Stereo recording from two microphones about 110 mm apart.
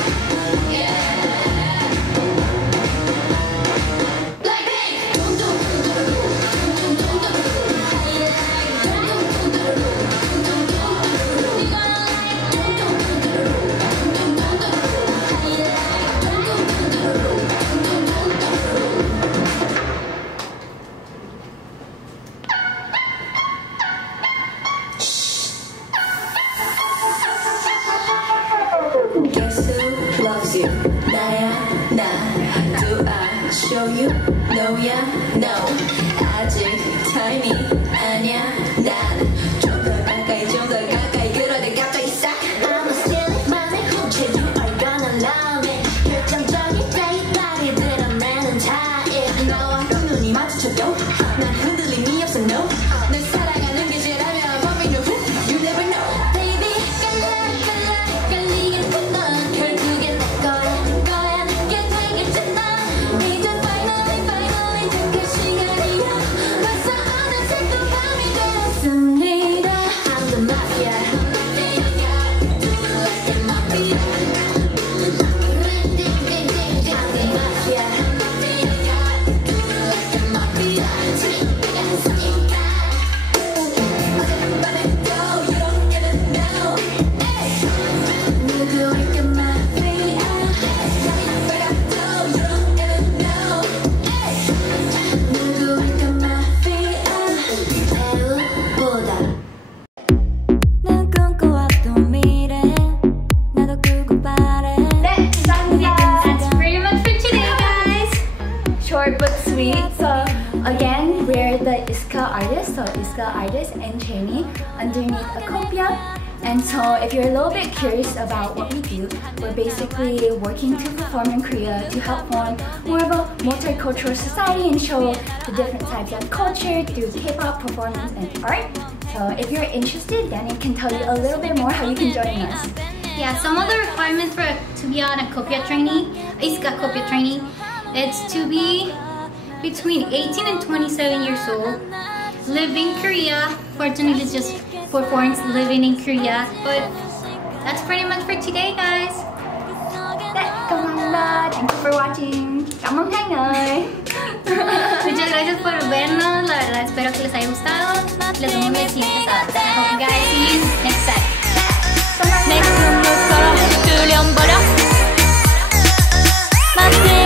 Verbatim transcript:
Guess who loves you? 나야 나. Do I show you? No야 no. 아직 timey 아니야 난. 좀 더 가까이 좀 더 가까이 그러다 갑자기 싹. I'm a stealing 맘을 훔쳐. You are gonna love me. 결정적인 때의 발이 드러내는 타입. 너와 또 눈이 마주쳐도 난 흔들림이 없어 no. 널 사랑하는 게 죄라면 범인은 who? You never know. Baby 깔라 깔라 깔리겠던 넌 결국엔 내 거라는 거야. 내게 되겠잖아. 이제 finally finally 택할 시간이야. 벌써 어느새 또 밤이 되었습니다. I'm the mafia. But sweet. So again, we're the Iska artist, so Iska artist and trainee underneath Acopia. And so if you're a little bit curious about what we do, we're basically working to perform in Korea to help form more of a multicultural society and show the different types of culture through K-pop performance and art. So if you're interested, Daniel can tell you a little bit more how you can join us. Yeah, some of the requirements for to be on Acopia trainee, Iska Acopia trainee, it's to be between eighteen and twenty-seven years old, live in Korea. Fortunately, it's just for foreigners living in Korea. But that's pretty much for today, guys. 네, 감사합니다. Thank you for watching. Cảm ơn Thanh ơi. Muchas gracias por vernos. La verdad, espero que les haya gustado. Les vemos en el siguiente sábado. I hope you guys see you next time.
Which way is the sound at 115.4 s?
15° left (ahead or behind).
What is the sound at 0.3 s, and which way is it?
Music, 40° right (ahead or behind).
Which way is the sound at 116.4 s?
15° left (ahead or behind).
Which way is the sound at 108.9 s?
15° left (ahead or behind).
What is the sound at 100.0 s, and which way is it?
Music, centre (ahead or behind).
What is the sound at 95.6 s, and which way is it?
Music, 40° right (ahead or behind).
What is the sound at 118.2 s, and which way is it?
Music, centre (ahead or behind).